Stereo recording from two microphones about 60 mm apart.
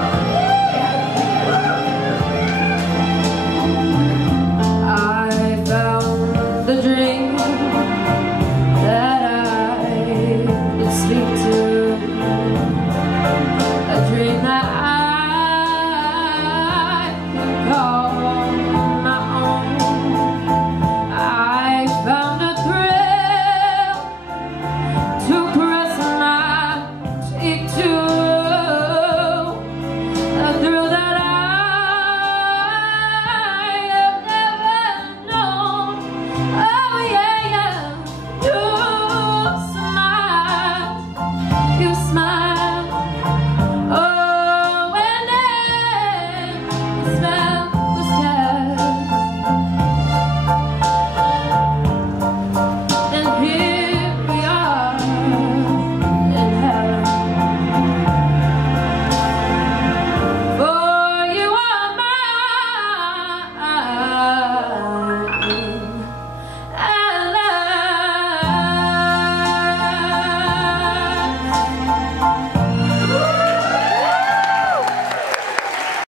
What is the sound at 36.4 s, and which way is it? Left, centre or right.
Music, right.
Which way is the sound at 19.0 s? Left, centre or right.
Right.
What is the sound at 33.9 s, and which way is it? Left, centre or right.
Music, right.